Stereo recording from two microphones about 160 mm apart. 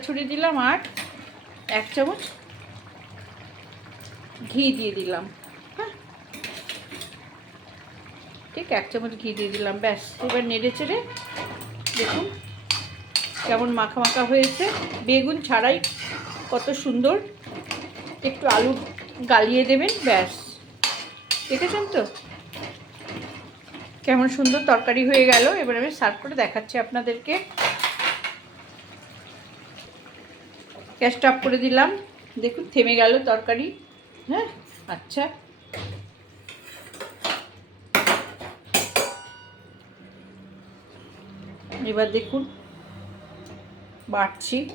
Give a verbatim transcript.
ছড়িয়ে দিলাম আর এক চামচ ঘি দিয়ে দিলাম। হ্যাঁ, ঠিক এক চামচ ঘি দিয়ে দিলাম। ব্যাস, এবার নেড়ে চেড়ে দেখুন কেমন মাখা মাখা হয়েছে। বেগুন ছাড়াই কত সুন্দর। একটু আলু গালিয়ে দেবেন, ব্যাস। দেখেছেন তো কেমন সুন্দর তরকারি হয়ে গেল। এবার আমি সার্ভ করে দেখাচ্ছি আপনাদেরকে। গ্যাসটা অফ করে দিলাম। দেখুন থেমে গেল তরকারি। হ্যাঁ, আচ্ছা এবার দেখুন বাড়ছি।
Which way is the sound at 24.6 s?
5° left (ahead or behind).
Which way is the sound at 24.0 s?
Centre (ahead or behind).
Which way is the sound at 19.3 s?
5° right (ahead or behind).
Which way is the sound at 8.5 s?
10° right (ahead or behind).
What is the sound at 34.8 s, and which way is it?
A woman's voice, 30° right (ahead or behind).